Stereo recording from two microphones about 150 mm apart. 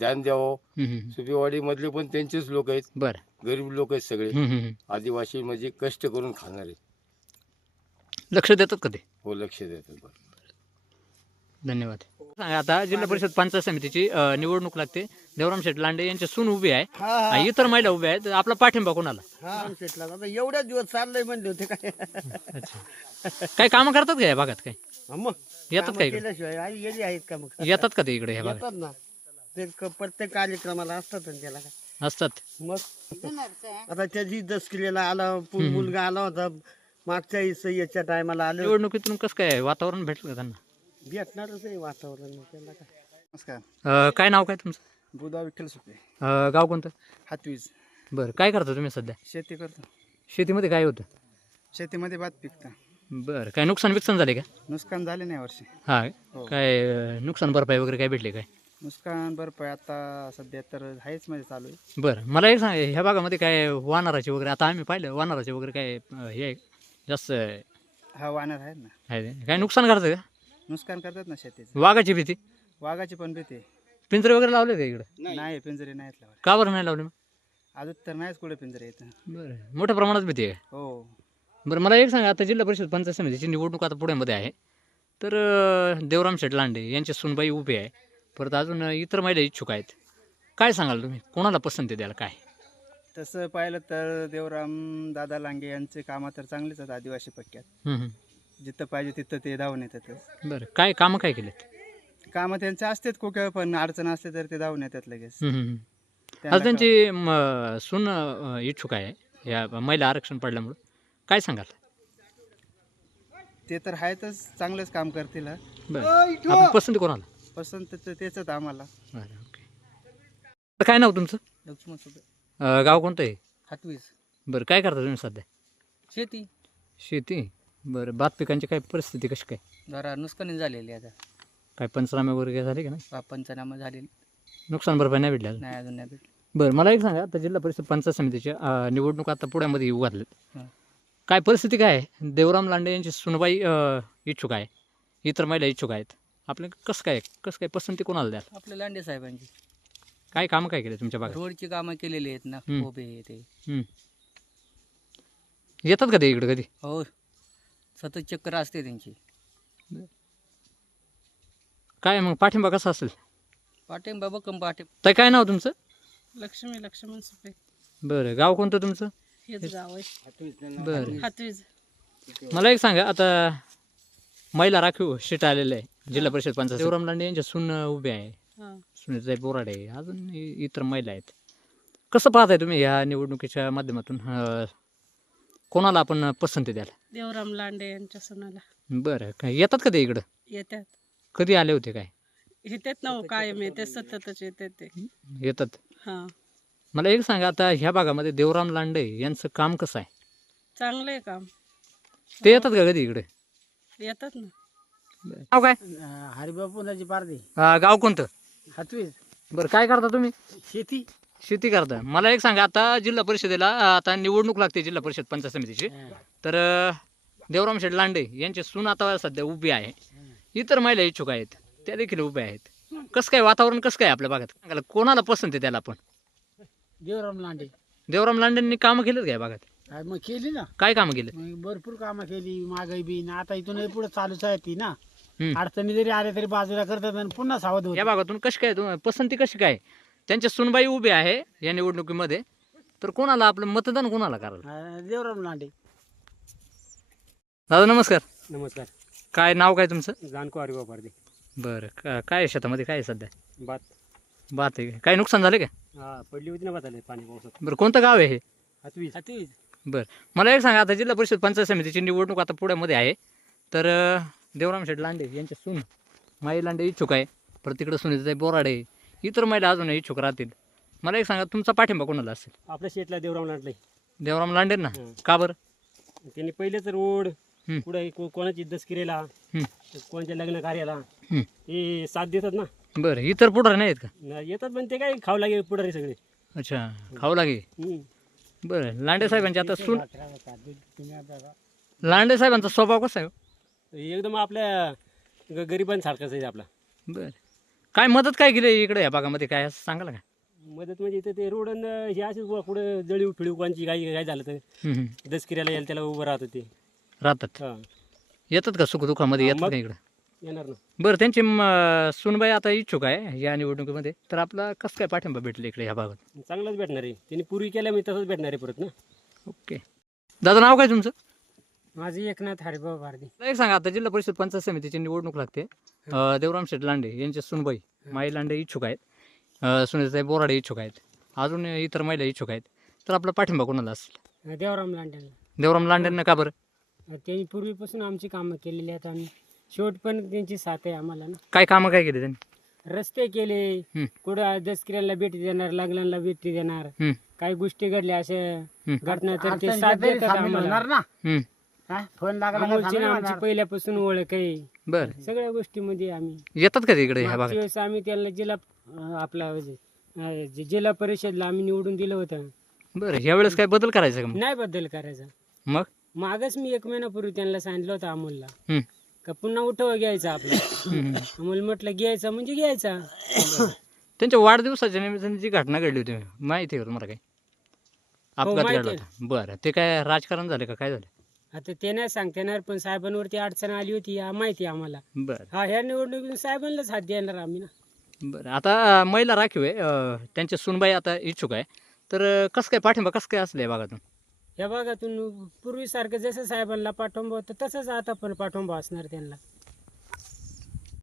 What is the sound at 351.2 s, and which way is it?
Speech, centre (ahead or behind).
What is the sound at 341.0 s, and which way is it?
Speech, 30° right (ahead or behind).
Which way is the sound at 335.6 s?
Centre (ahead or behind).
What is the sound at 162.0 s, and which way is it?
Speech, centre (ahead or behind).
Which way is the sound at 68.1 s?
10° left (ahead or behind).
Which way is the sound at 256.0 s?
15° left (ahead or behind).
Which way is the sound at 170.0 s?
40° right (ahead or behind).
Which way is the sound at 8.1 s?
Centre (ahead or behind).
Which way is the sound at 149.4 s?
55° right (ahead or behind).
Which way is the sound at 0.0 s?
10° left (ahead or behind).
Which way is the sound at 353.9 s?
60° right (ahead or behind).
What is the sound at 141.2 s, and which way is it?
Speech, 5° right (ahead or behind).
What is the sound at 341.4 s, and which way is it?
Speech, 5° right (ahead or behind).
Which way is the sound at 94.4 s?
10° left (ahead or behind).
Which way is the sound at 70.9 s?
15° left (ahead or behind).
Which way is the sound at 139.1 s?
Centre (ahead or behind).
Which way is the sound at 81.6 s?
15° right (ahead or behind).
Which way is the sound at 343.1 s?
45° right (ahead or behind).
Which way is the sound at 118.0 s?
5° left (ahead or behind).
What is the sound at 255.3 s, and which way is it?
Speech, centre (ahead or behind).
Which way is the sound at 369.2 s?
15° right (ahead or behind).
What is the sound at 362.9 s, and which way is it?
Speech, 5° left (ahead or behind).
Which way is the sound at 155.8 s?
5° left (ahead or behind).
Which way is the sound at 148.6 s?
15° left (ahead or behind).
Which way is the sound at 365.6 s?
5° left (ahead or behind).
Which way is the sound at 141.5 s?
15° right (ahead or behind).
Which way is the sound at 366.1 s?
15° right (ahead or behind).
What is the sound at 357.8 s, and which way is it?
Speech, 50° right (ahead or behind).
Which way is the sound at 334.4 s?
15° right (ahead or behind).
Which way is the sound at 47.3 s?
10° left (ahead or behind).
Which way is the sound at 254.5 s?
15° left (ahead or behind).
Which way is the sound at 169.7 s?
5° right (ahead or behind).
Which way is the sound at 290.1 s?
65° right (ahead or behind).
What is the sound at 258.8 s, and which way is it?
Speech, 25° left (ahead or behind).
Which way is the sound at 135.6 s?
10° left (ahead or behind).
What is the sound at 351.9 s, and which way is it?
Speech, 15° left (ahead or behind).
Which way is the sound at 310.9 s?
10° left (ahead or behind).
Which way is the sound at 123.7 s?
10° left (ahead or behind).